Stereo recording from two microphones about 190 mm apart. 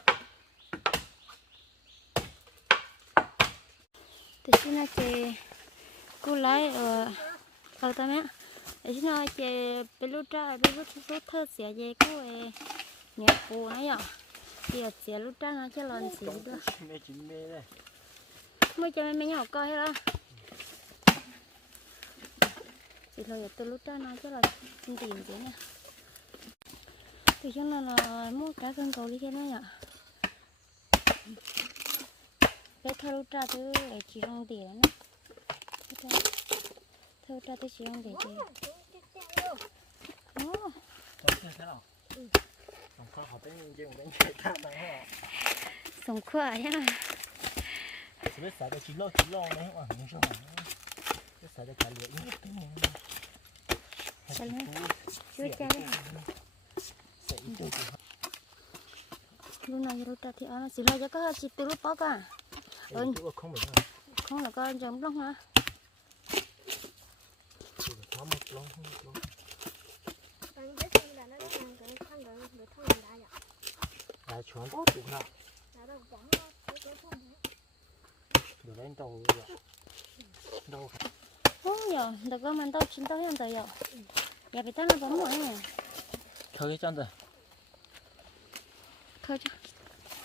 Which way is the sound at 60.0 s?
20° left (ahead or behind).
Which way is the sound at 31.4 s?
15° right (ahead or behind).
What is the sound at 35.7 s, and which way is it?
Crumpling, 10° right (ahead or behind).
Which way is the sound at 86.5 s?
25° left (ahead or behind).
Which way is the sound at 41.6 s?
50° left (ahead or behind).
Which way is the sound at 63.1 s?
5° right (ahead or behind).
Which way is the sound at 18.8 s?
30° left (ahead or behind).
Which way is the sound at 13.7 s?
30° left (ahead or behind).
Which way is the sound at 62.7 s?
25° left (ahead or behind).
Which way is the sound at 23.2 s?
15° left (ahead or behind).